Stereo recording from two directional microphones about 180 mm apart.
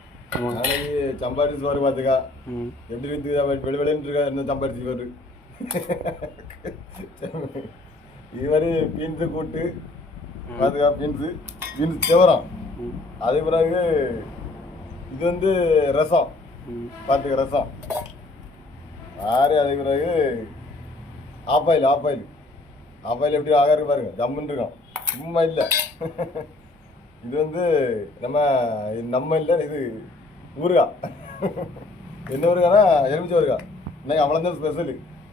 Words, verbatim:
சம்பாதிச்சு வரும் பார்த்துக்கா எப்படி இருந்து வெளி வெளின்னு இருக்கா இன்னும் சம்பாதிச்சு வரு இதுவரை பீன்ஸு கூட்டு பார்த்துக்கா பீன்ஸு பீன்ஸ் செவரம் அதே பிறகு இது வந்து ரசம் பார்த்துக்க ரசம் ஆறு அதே பிறகு ஆப்பாயில் ஆப்பாயில் ஆப்பாயில் எப்படி ஆகாரு பாருங்க ஜம்முன்னு இருக்கான் சும்மா இல்லை இது வந்து நம்ம நம்ம இல்லை இது ஊறுகாய் என்ன ஊறுகாய்னா எலுமிச்சை ஊறுகாய் இன்னைக்கு அவ்வளோதான் ஸ்பெஷலு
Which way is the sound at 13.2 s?
30° left (ahead or behind).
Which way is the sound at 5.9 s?
45° left (ahead or behind).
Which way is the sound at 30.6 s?
35° left (ahead or behind).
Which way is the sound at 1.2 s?
30° left (ahead or behind).